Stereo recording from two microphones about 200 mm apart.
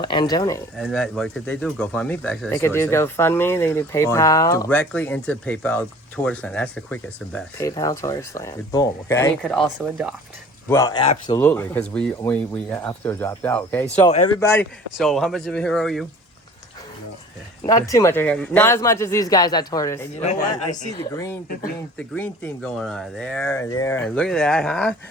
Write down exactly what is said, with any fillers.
and donate. And that, what could they do? GoFundMe? Back to the they could do GoFundMe. They could do PayPal. Or directly into PayPal Tortoisland. That's the quickest and best. PayPal Tortoisland. Boom. Okay. And you could also adopt. Well, absolutely, because we, we we have to adopt out. Okay. So everybody. So how much of a hero are you? No. Not too much of him. Not as much as these guys at Tortoise. And you know what? I see the green, the green, the green theme going on there, there, and look at that, huh?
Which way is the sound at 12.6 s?
10° left (ahead or behind).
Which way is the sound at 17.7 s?
15° left (ahead or behind).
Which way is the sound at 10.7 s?
15° left (ahead or behind).